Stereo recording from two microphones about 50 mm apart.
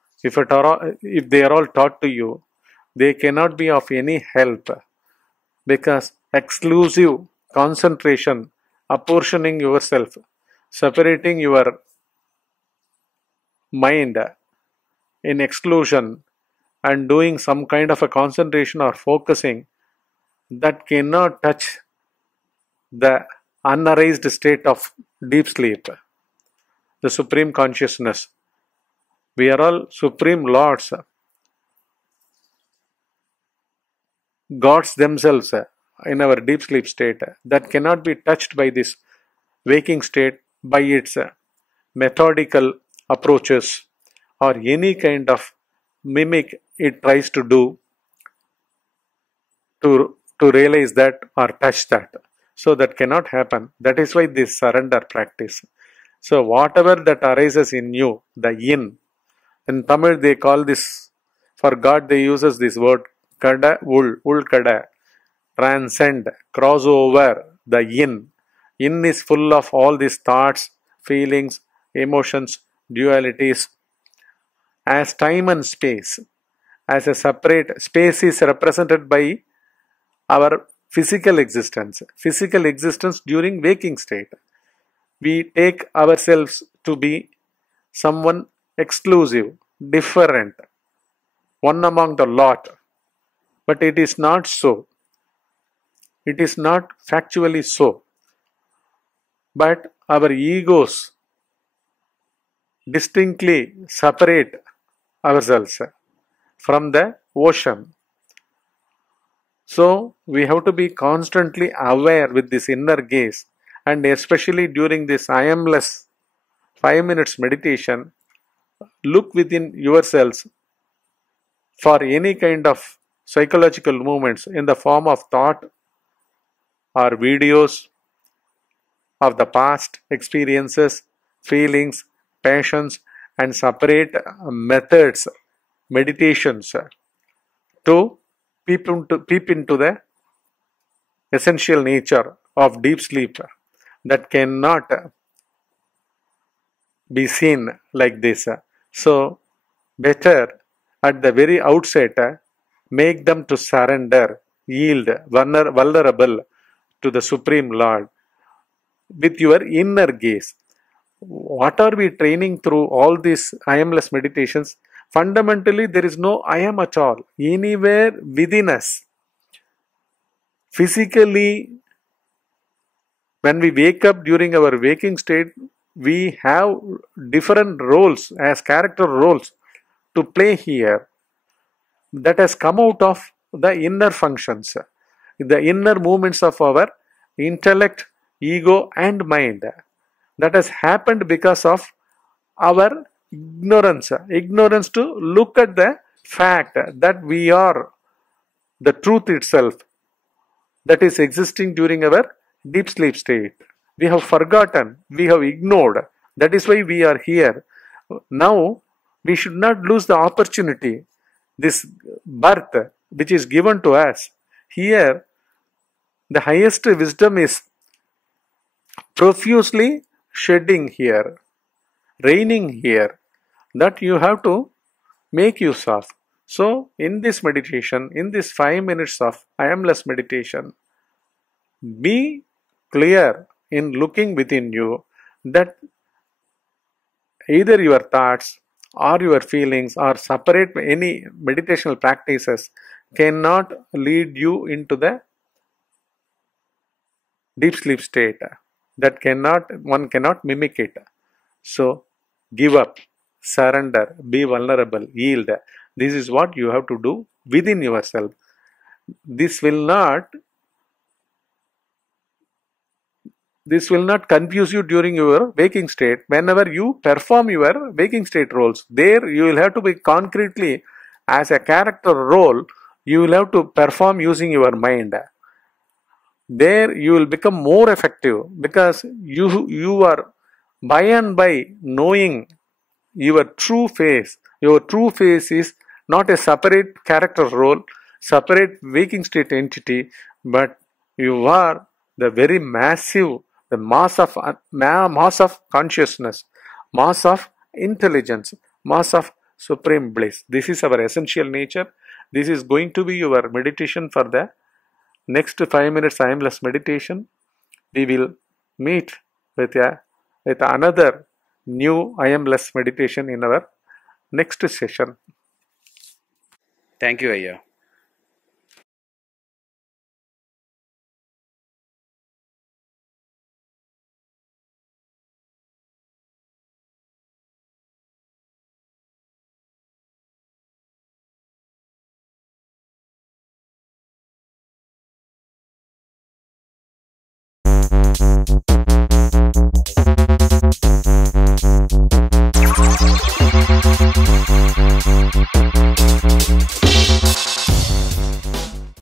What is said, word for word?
If, it are, if they are all taught to you, they cannot be of any help, because exclusive concentration, apportioning yourself, separating your mind in exclusion and doing some kind of a concentration or focusing, that cannot touch the unarised state of deep sleep, the supreme consciousness. We are all supreme lords, gods themselves in our deep sleep state, that cannot be touched by this waking state by its methodical approaches or any kind of mimic it tries to do to, to realize that or touch that. So that cannot happen. That is why this surrender practice. So whatever that arises in you, the yin, in Tamil they call this, for God they uses this word kada, ul, ul kada, transcend, cross over, the yin. Yin is full of all these thoughts, feelings, emotions, dualities. As time and space, as a separate, space is represented by our physical existence, physical existence during waking state. We take ourselves to be someone exclusive, different, one among the lot. But it is not so. It is not factually so. But our egos distinctly separate ourselves from the ocean. So we have to be constantly aware with this inner gaze, and especially during this I am-less five minutes meditation, look within yourselves for any kind of psychological movements in the form of thought or videos of the past experiences, feelings, passions, and separate methods, meditations to peep into, peep into the essential nature of deep sleep that cannot be seen like this. So better at the very outset make them to surrender, yield, vulnerable to the Supreme Lord with your inner gaze. What are we training through all these I am-less meditations? Fundamentally, there is no I am at all, anywhere within us. Physically, when we wake up during our waking state, we have different roles as character roles to play here. that has come out of the inner functions, the inner movements of our intellect, ego and mind. That has happened because of our ignorance, ignorance to look at the fact that we are the truth itself that is existing during our deep sleep state. We have forgotten, we have ignored. That is why we are here. Now, we should not lose the opportunity, this birth which is given to us. Here, the highest wisdom is profusely shedding here, raining here, that you have to make use of. So, in this meditation, in this five minutes of I am less meditation, be clear in looking within you that either your thoughts or your feelings or separate any meditational practices cannot lead you into the deep sleep state. That cannot, one cannot mimic it. So, give up, surrender, be vulnerable, yield. This is what you have to do within yourself. This will not, this will not confuse you during your waking state. Whenever you perform your waking state roles, there you will have to be concretely, as a character role, you will have to perform using your mind. There you will become more effective because you, you are by and by knowing your true face. Your true face is not a separate character role, separate waking state entity, but you are the very massive, the mass of, mass of consciousness, mass of intelligence, mass of supreme bliss. This is our essential nature. This is going to be your meditation for the next five minutes I am less meditation. We will meet with, a, with another new I am less meditation in our next session. Thank you, Ayya.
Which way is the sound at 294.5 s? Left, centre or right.
Centre.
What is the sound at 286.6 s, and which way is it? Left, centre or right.
Speech, centre.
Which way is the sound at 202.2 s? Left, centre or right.
Centre.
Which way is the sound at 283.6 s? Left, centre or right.
Centre.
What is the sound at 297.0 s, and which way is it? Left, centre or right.
Speech, left.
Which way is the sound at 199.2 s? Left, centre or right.
Left.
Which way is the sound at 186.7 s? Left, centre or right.
Centre.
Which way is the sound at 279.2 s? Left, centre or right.
Centre.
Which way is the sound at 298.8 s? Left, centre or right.
Left.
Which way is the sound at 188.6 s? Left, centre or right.
Centre.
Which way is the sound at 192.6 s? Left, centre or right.
Centre.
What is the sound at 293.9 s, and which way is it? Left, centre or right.
Speech, centre.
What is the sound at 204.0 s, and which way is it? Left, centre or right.
Speech, centre.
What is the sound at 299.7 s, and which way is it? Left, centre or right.
Speech, centre.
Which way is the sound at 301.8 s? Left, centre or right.
Centre.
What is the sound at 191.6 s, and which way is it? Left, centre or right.
Speech, centre.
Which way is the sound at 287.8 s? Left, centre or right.
Centre.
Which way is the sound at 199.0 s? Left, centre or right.
Centre.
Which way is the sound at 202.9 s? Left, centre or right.
Centre.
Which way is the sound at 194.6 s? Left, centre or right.
Centre.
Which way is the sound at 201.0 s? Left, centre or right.
Left.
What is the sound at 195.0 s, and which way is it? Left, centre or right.
Speech, centre.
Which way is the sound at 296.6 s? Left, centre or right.
Centre.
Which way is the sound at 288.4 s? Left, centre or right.
Centre.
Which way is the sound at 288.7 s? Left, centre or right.
Left.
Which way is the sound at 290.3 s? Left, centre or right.
Centre.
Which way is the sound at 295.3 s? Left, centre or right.
Left.